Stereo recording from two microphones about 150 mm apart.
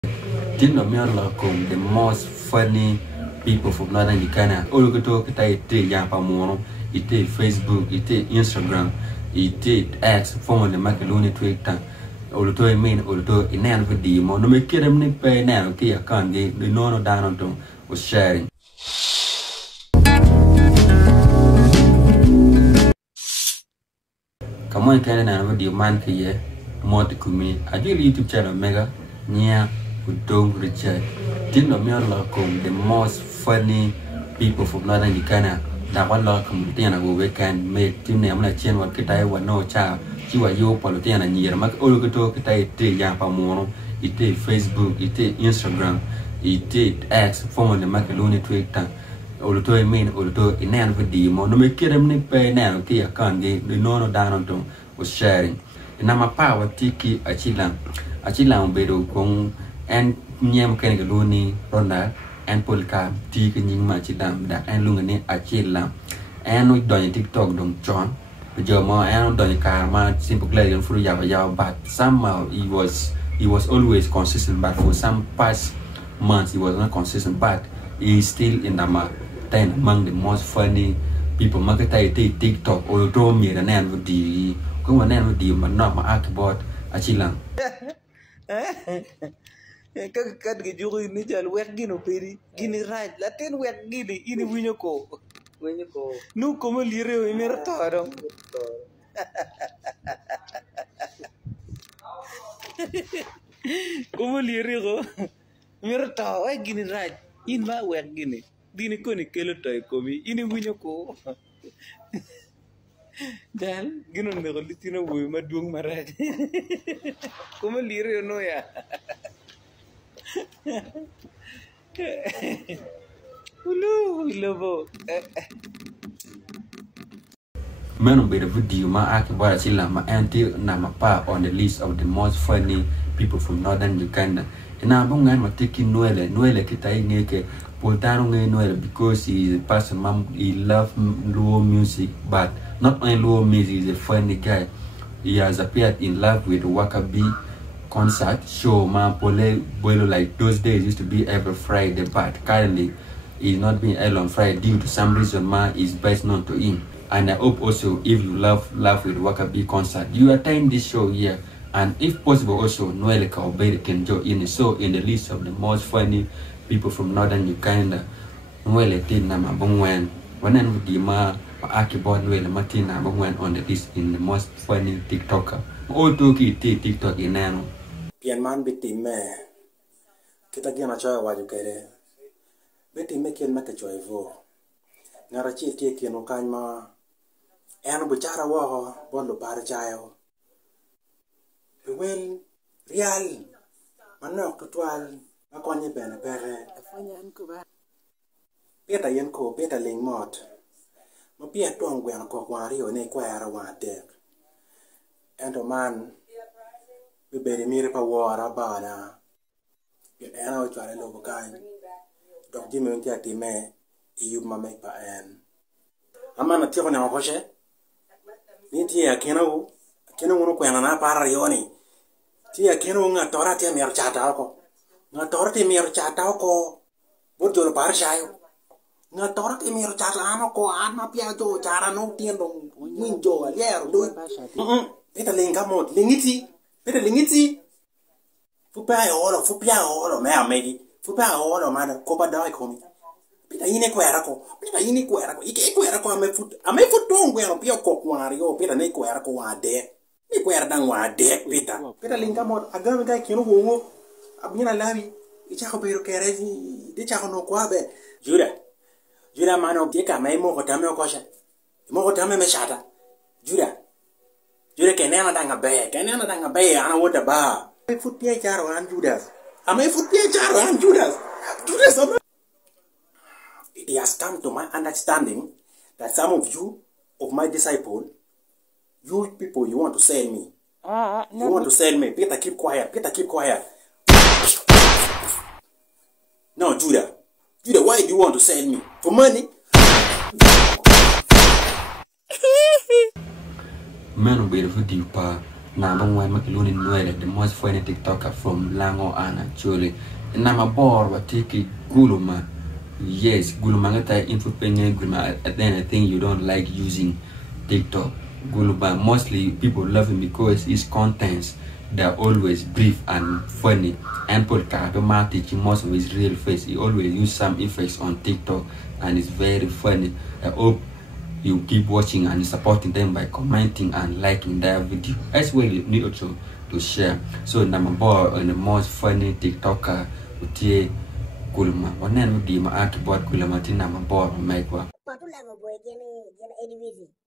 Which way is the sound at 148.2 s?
15° right (ahead or behind).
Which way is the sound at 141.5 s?
15° right (ahead or behind).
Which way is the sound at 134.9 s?
15° right (ahead or behind).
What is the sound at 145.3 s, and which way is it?
Speech, 15° right (ahead or behind).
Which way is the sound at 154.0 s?
15° right (ahead or behind).